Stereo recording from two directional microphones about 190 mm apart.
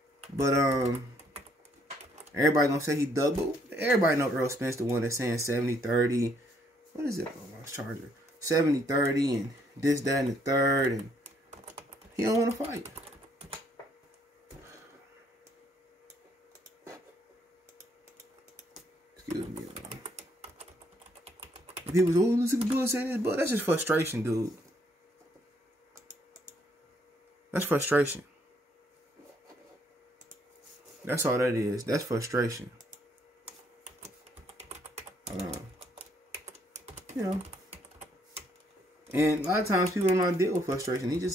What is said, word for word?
But um, everybody gonna say he dug, but everybody know Errol Spence, the one that's saying seventy thirty. What is it? Oh, my charger. seventy thirty and this, that, and the third, and he don't want to fight. Excuse me. Uh, people say, oh, let's see Bud say this, but that's just frustration, dude. That's frustration. That's all that is. That's frustration. Uh, you know. And a lot of times people don't know how to deal with frustration. He just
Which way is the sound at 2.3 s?
15° right (ahead or behind).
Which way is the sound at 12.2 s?
15° right (ahead or behind).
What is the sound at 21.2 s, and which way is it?
Typing, 35° right (ahead or behind).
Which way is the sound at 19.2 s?
35° right (ahead or behind).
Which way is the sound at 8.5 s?
15° right (ahead or behind).